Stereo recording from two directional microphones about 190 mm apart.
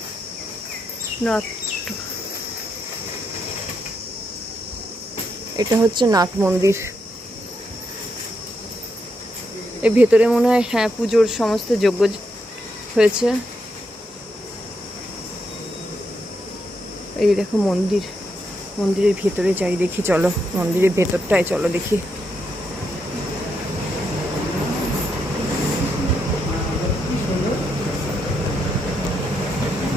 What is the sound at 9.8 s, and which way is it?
Speech, 5° right (ahead or behind).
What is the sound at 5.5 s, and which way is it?
Speech, 20° right (ahead or behind).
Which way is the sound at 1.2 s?
5° left (ahead or behind).